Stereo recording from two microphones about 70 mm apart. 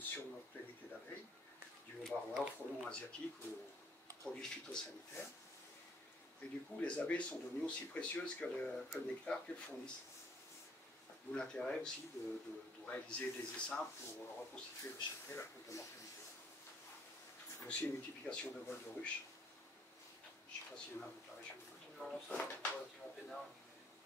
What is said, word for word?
sur mortalité d'abeilles, dû au varroa, au frelon asiatique, aux produits phytosanitaires. Et du coup, les abeilles sont devenues aussi précieuses que le, que le nectar qu'elles fournissent. D'où l'intérêt aussi de, de, de réaliser des essaims pour reconstituer le châtelet, la cause de mortalité. Il y a aussi une multiplication de vols de ruches. Je ne sais pas s'il y en a dans la région. Non, ça va relativement pénard.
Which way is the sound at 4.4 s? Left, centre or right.
Centre.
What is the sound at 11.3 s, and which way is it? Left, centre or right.
Speech, centre.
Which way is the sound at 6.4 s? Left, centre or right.
Centre.